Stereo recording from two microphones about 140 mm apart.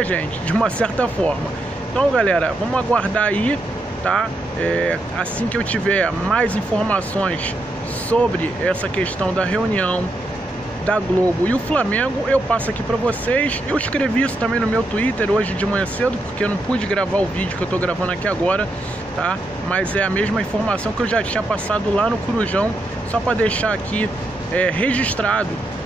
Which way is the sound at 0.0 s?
10° left (ahead or behind).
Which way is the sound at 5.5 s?
10° left (ahead or behind).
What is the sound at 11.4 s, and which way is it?
Speech, 10° left (ahead or behind).